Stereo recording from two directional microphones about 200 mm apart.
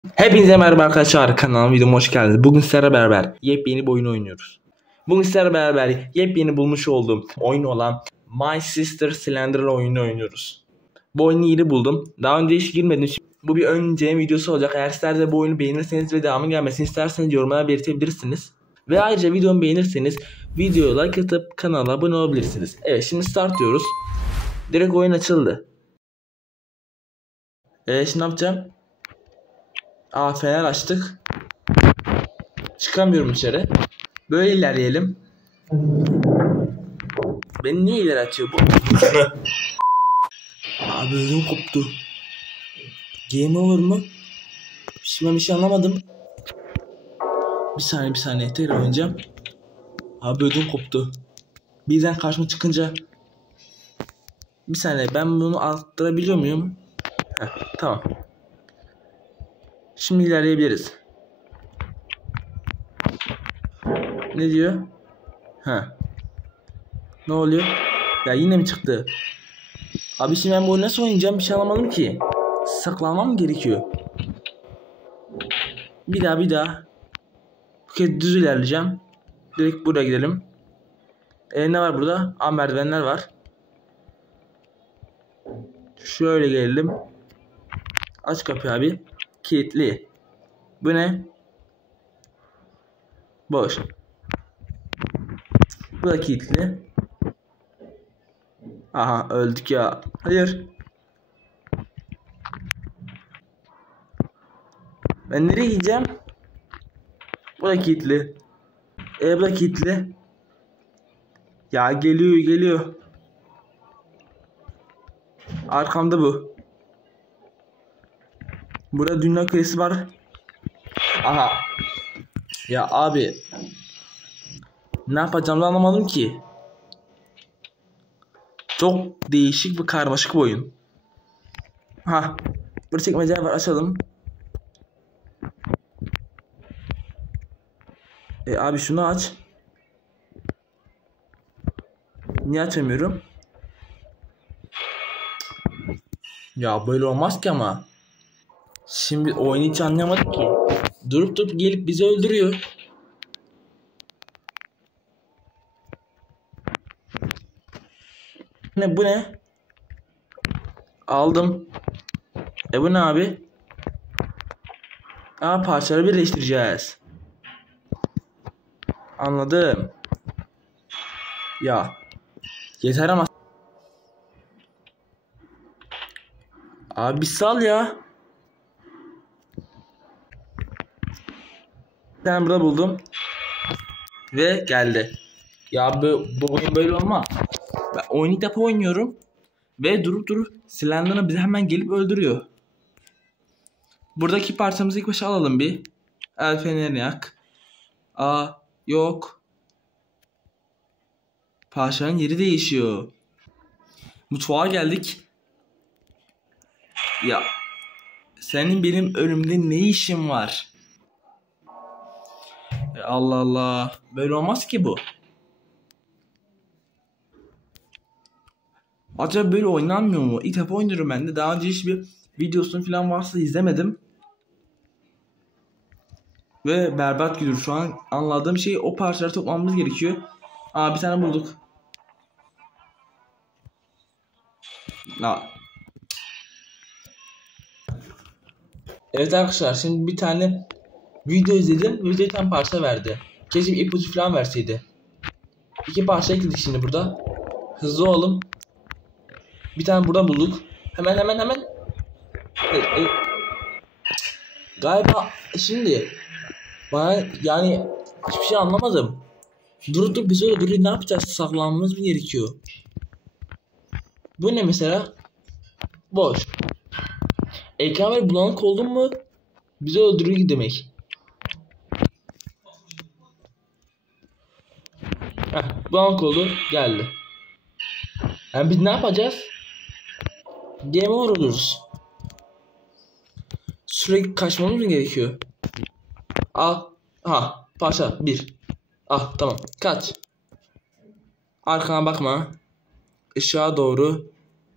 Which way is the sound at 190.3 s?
10° right (ahead or behind).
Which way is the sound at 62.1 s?
10° right (ahead or behind).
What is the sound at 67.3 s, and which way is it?
Speech, 20° right (ahead or behind).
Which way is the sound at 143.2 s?
5° right (ahead or behind).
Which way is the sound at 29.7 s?
5° right (ahead or behind).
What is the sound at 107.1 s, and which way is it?
Typing, 5° right (ahead or behind).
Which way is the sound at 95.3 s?
5° right (ahead or behind).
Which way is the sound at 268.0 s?
10° right (ahead or behind).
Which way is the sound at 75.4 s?
5° right (ahead or behind).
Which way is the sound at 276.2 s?
5° right (ahead or behind).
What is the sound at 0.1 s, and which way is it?
Speech, centre (ahead or behind).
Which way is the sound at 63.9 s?
10° right (ahead or behind).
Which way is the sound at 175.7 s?
Centre (ahead or behind).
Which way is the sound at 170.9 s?
5° right (ahead or behind).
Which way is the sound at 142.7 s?
20° right (ahead or behind).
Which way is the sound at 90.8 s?
5° right (ahead or behind).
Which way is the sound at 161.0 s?
5° right (ahead or behind).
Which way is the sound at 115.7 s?
5° right (ahead or behind).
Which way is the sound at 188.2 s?
5° right (ahead or behind).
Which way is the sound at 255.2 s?
5° right (ahead or behind).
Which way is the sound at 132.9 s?
20° right (ahead or behind).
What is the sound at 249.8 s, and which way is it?
Speech, 5° right (ahead or behind).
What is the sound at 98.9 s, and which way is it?
Speech, 5° right (ahead or behind).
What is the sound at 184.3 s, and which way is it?
Speech, centre (ahead or behind).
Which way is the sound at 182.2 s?
10° right (ahead or behind).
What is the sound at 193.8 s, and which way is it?
A man's voice, centre (ahead or behind).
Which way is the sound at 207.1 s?
Centre (ahead or behind).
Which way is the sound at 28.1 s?
10° right (ahead or behind).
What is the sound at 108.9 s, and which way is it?
Speech, 5° right (ahead or behind).